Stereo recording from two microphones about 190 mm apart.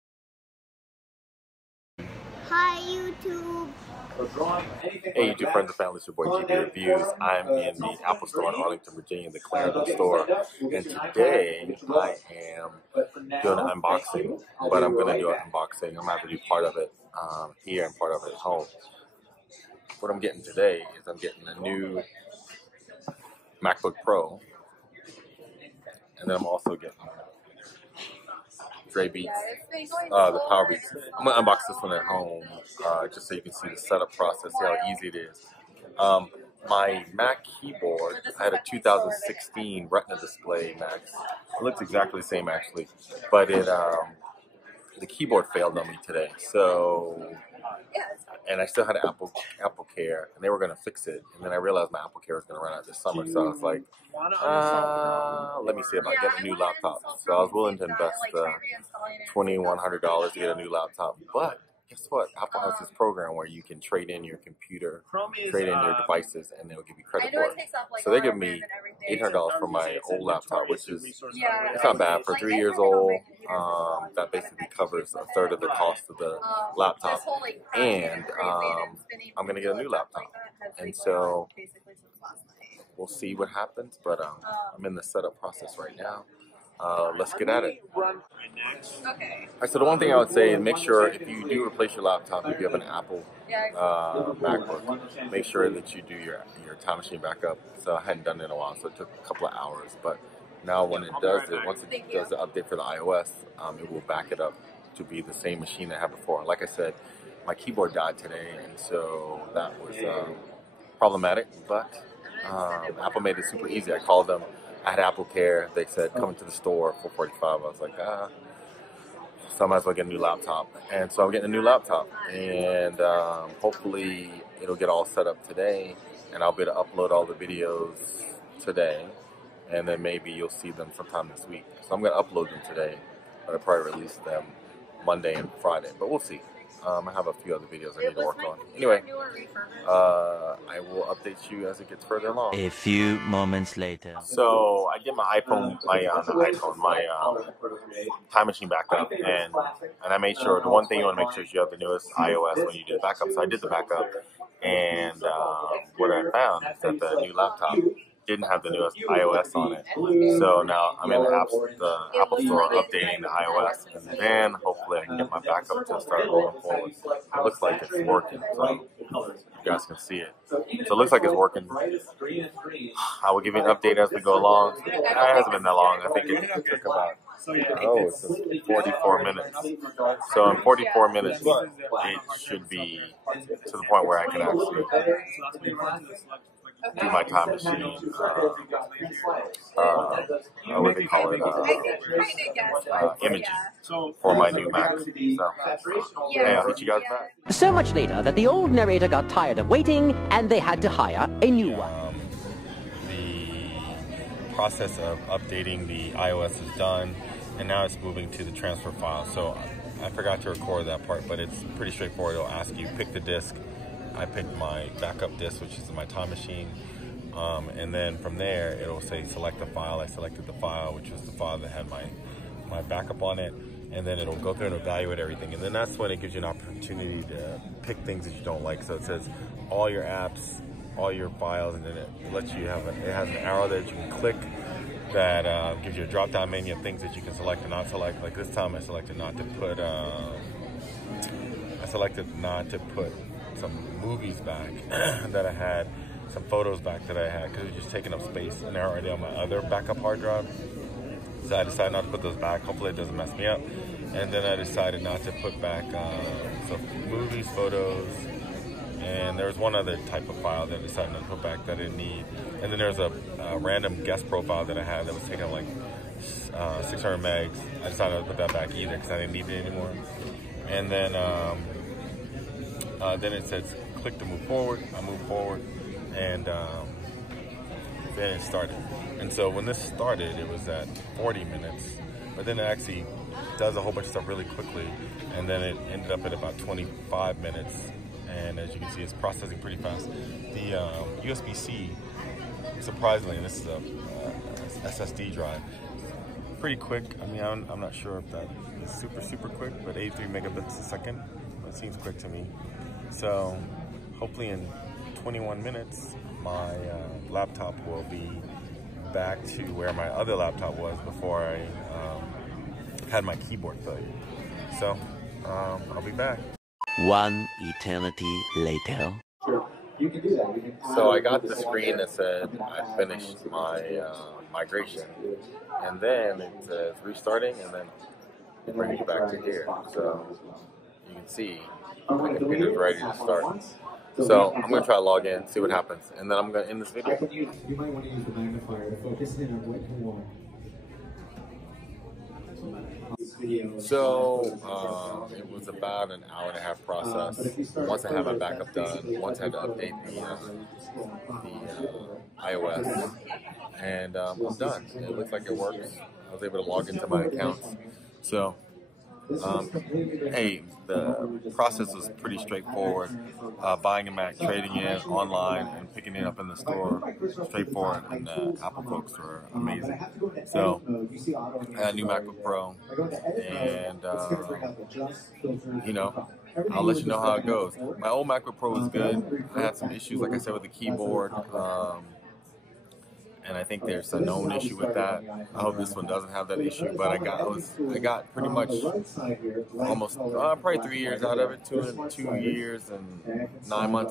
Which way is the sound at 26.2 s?
5° left (ahead or behind).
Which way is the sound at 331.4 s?
5° left (ahead or behind).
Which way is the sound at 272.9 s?
5° left (ahead or behind).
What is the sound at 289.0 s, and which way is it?
Speech, 5° left (ahead or behind).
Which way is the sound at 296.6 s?
5° left (ahead or behind).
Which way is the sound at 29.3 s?
35° right (ahead or behind).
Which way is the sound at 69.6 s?
5° right (ahead or behind).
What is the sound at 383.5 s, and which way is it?
Speech, centre (ahead or behind).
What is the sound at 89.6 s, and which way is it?
Speech, 5° right (ahead or behind).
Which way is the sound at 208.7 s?
10° left (ahead or behind).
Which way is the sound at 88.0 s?
45° right (ahead or behind).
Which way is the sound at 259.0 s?
5° left (ahead or behind).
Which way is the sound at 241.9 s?
10° left (ahead or behind).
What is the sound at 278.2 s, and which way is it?
A man's voice, 15° left (ahead or behind).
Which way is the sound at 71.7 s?
Centre (ahead or behind).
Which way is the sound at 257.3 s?
5° left (ahead or behind).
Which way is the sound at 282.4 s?
5° left (ahead or behind).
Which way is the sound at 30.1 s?
Centre (ahead or behind).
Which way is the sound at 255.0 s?
5° left (ahead or behind).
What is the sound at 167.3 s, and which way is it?
A man's voice, 5° left (ahead or behind).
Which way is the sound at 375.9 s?
Centre (ahead or behind).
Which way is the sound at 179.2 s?
Centre (ahead or behind).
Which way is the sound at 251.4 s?
5° left (ahead or behind).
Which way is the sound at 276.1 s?
15° left (ahead or behind).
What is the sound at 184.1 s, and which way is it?
A man's voice, centre (ahead or behind).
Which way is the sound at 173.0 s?
Centre (ahead or behind).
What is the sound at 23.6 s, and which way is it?
Speech, 5° right (ahead or behind).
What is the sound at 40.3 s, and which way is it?
Speech, 15° left (ahead or behind).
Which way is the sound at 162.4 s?
Centre (ahead or behind).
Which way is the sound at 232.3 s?
10° left (ahead or behind).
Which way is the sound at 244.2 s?
10° left (ahead or behind).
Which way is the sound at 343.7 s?
Centre (ahead or behind).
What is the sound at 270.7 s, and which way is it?
Speech, 10° left (ahead or behind).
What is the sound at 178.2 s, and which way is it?
Speech, 15° right (ahead or behind).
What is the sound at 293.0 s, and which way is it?
Speech, centre (ahead or behind).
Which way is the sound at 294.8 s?
Centre (ahead or behind).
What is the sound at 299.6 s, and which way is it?
A man's voice, 10° left (ahead or behind).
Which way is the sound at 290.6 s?
Centre (ahead or behind).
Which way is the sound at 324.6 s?
Centre (ahead or behind).